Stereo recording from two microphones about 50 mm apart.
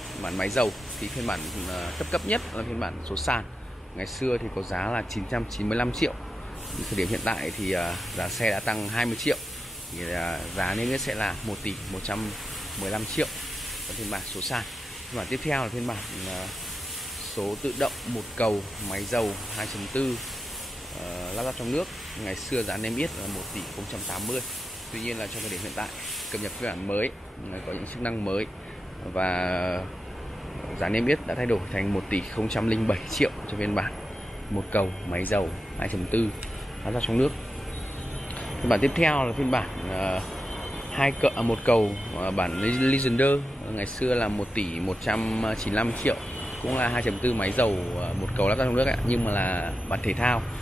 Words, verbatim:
Phiên bản máy dầu thì phiên bản cấp cấp nhất là phiên bản số sàn. Ngày xưa thì có giá là chín trăm chín mươi lăm triệu. Thời điểm hiện tại thì giá xe đã tăng hai mươi triệu. Thì giá niêm yết sẽ là một tỷ một trăm mười lăm triệu. Còn phiên bản số sàn. Phiên bản tiếp theo là phiên bản số tự động một cầu máy dầu hai chấm bốn uh, lắp ráp trong nước. Ngày xưa giá niêm yết là một tỷ không trăm tám mươi. Tuy nhiên là trong thời điểm hiện tại cập nhật phiên bản mới, có những chức năng mới và giá niêm yết đã thay đổi thành một tỷ không trăm lẻ bảy triệu cho phiên bản một cầu máy dầu hai chấm bốn lắp ráp trong nước. Phiên bản tiếp theo là phiên bản uh, hai cỡ một cầu uh, bản Legender. Ngày xưa là một tỷ một trăm chín mươi lăm triệu, cũng là hai chấm bốn máy dầu một cầu lắp ráp trong nước ấy, nhưng mà là bản thể thao.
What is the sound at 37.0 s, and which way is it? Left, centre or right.
Speech, centre.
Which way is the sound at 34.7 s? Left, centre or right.
Left.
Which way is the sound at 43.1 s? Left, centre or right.
Left.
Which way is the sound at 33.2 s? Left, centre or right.
Centre.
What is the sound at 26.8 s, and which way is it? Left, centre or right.
Speech, left.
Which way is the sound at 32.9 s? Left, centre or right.
Centre.